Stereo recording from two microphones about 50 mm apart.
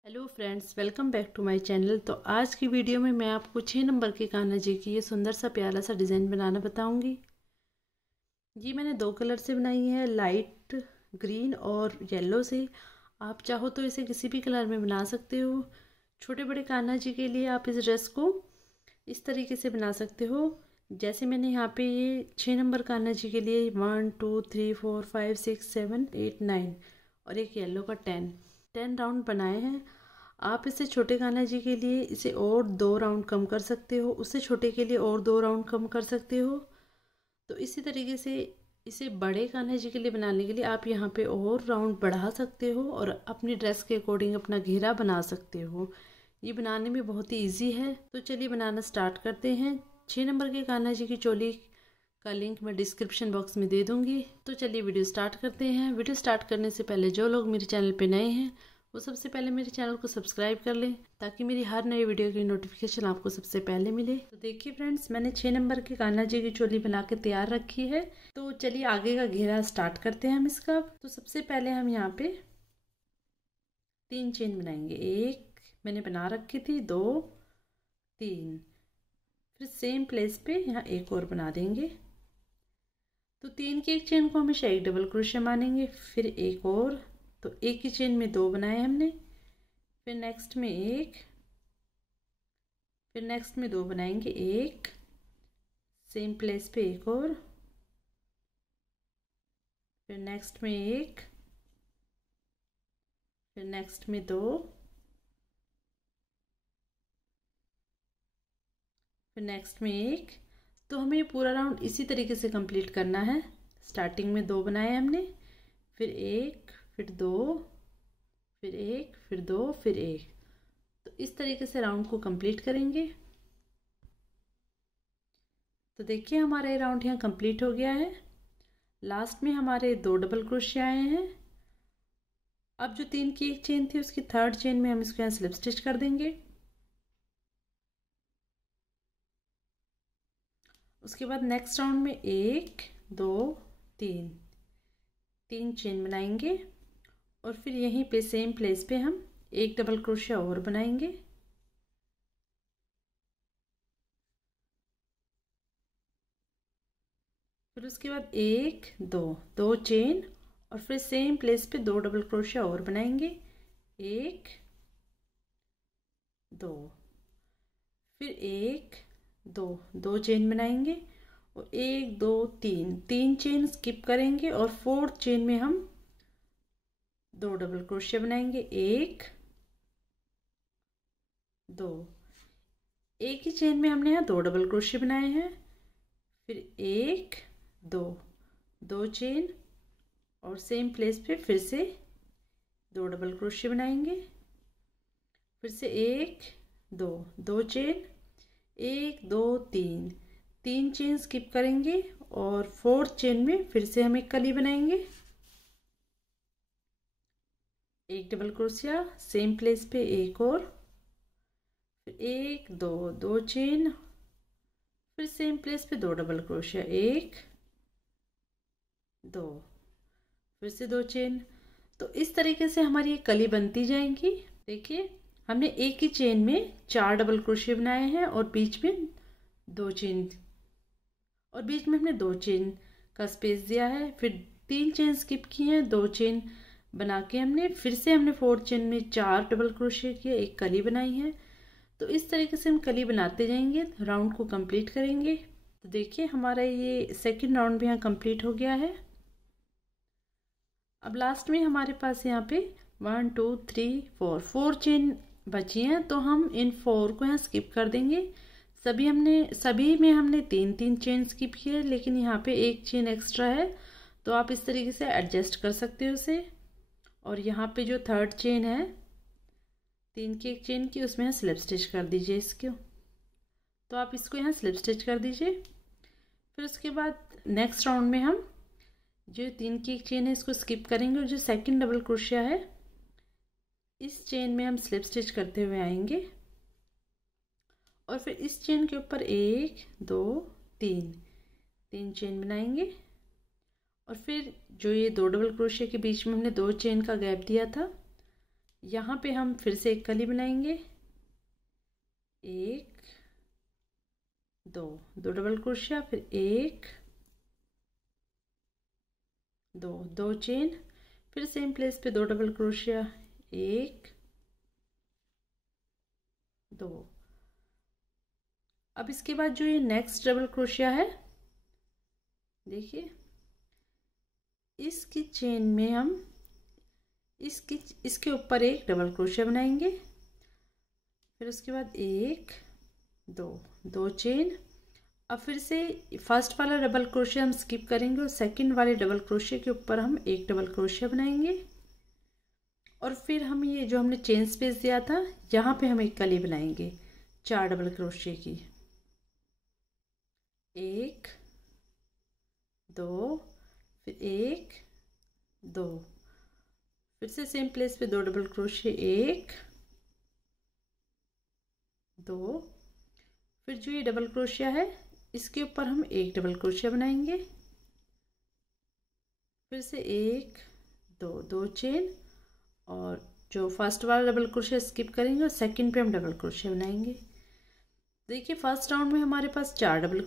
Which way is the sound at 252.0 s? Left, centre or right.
Left.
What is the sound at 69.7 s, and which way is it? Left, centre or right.
Speech, left.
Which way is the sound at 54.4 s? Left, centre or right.
Left.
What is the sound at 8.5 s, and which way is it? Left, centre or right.
Speech, left.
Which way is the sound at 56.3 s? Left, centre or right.
Centre.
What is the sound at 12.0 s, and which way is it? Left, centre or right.
A woman's voice, left.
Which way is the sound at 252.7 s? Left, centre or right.
Left.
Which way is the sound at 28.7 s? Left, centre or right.
Left.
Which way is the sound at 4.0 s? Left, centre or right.
Left.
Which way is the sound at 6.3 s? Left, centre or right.
Left.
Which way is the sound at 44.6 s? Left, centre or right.
Left.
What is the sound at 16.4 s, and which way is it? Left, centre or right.
A woman's voice, left.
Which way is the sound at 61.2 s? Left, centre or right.
Left.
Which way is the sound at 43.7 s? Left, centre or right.
Left.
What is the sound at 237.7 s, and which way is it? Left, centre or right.
Speech, left.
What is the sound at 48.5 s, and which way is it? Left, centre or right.
Speech, left.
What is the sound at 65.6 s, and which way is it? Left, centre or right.
Speech, left.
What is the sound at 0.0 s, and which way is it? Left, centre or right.
Speech, left.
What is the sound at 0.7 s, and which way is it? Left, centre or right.
Speech, left.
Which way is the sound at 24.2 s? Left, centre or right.
Left.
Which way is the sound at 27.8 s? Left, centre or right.
Centre.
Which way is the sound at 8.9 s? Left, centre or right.
Left.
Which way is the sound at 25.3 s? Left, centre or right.
Left.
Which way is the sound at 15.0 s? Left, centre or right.
Left.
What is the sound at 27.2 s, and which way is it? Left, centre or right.
Speech, left.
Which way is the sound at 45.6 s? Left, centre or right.
Left.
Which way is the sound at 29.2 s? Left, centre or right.
Left.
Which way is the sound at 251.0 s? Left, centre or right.
Centre.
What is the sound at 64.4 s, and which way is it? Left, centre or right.
Speech, left.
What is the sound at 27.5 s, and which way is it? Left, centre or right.
A woman's voice, left.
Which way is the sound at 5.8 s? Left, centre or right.
Left.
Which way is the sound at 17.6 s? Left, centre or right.
Left.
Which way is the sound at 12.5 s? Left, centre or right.
Left.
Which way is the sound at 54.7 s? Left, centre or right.
Left.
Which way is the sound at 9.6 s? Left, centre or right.
Left.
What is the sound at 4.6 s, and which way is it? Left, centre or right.
A woman's voice, left.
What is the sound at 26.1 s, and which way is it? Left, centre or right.
A woman's voice, left.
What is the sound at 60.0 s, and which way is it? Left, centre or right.
Speech, left.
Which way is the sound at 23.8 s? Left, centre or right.
Left.